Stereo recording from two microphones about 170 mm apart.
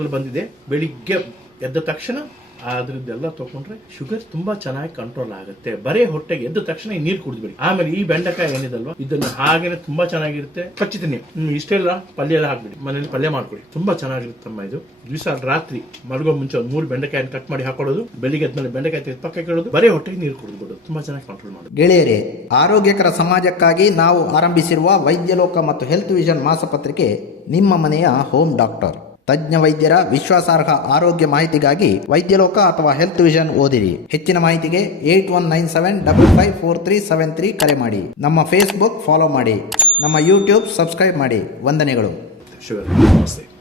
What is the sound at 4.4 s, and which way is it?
Speech, 10° right (ahead or behind).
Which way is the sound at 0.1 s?
10° right (ahead or behind).